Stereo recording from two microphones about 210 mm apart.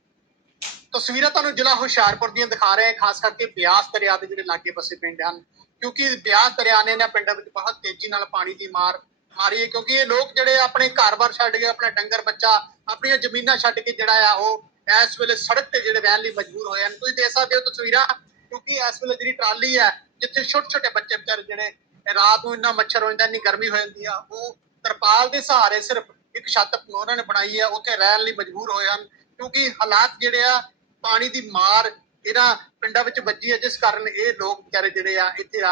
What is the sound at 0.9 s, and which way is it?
Speech, 25° right (ahead or behind).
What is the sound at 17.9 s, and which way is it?
A man's voice, 25° right (ahead or behind).